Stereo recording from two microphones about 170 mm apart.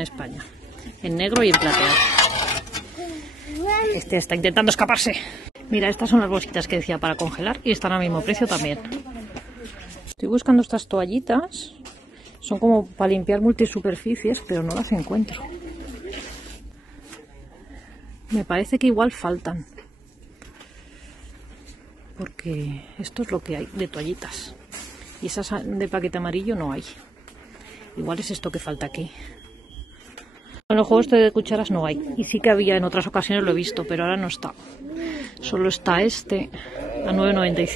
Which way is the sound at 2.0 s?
20° left (ahead or behind).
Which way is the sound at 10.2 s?
Centre (ahead or behind).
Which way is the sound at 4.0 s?
15° left (ahead or behind).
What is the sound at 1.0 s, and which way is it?
A woman's voice, centre (ahead or behind).